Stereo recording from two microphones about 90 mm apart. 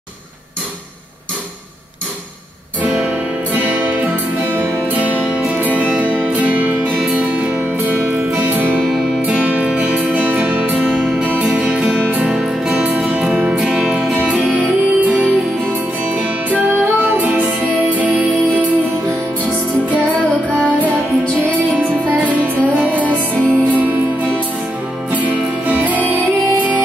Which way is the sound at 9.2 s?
15° right (ahead or behind).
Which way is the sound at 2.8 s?
15° right (ahead or behind).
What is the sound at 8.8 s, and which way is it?
Music, centre (ahead or behind).